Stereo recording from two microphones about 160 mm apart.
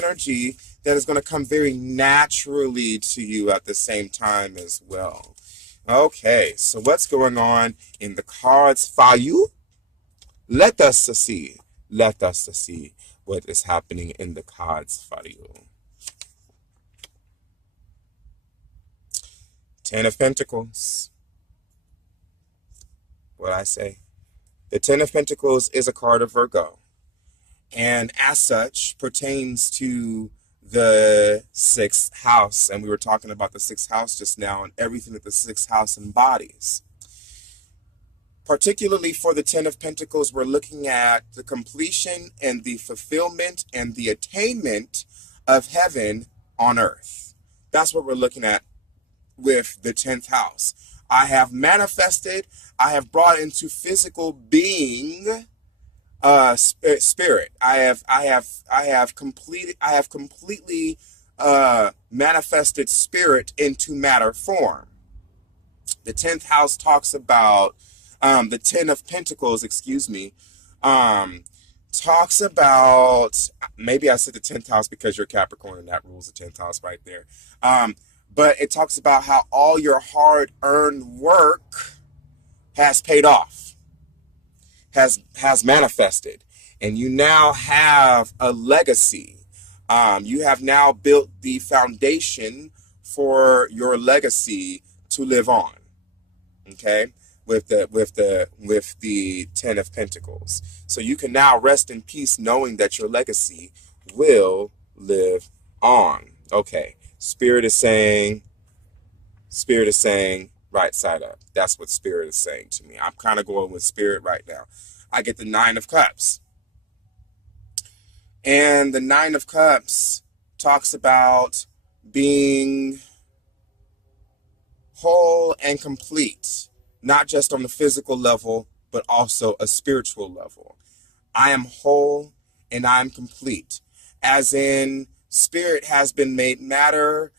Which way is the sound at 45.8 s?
45° right (ahead or behind).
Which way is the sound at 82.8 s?
45° right (ahead or behind).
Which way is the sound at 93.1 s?
45° right (ahead or behind).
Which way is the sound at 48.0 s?
45° right (ahead or behind).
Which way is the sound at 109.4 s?
45° right (ahead or behind).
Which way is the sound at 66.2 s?
55° right (ahead or behind).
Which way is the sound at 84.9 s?
45° right (ahead or behind).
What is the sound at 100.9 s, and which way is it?
Speech, 45° right (ahead or behind).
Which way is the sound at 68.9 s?
40° right (ahead or behind).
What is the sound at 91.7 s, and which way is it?
Speech, 45° right (ahead or behind).